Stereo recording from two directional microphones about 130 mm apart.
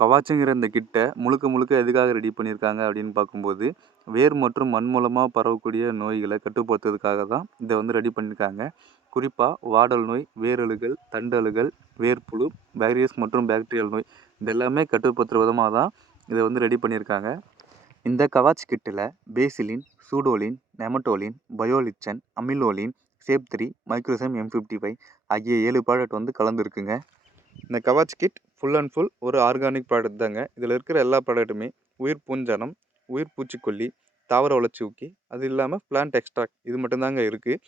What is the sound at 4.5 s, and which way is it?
Speech, 25° right (ahead or behind).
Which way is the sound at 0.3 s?
20° right (ahead or behind).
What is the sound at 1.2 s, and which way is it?
Speech, 45° right (ahead or behind).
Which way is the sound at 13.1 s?
30° right (ahead or behind).